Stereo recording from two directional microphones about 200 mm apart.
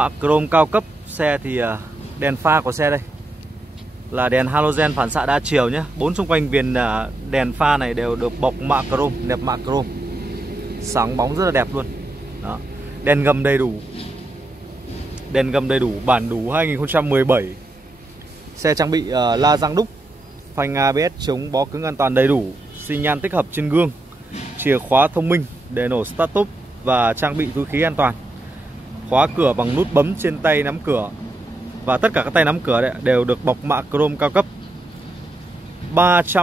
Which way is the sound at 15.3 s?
5° right (ahead or behind).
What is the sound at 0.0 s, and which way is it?
Speech, 5° right (ahead or behind).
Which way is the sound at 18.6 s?
15° right (ahead or behind).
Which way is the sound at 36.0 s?
10° right (ahead or behind).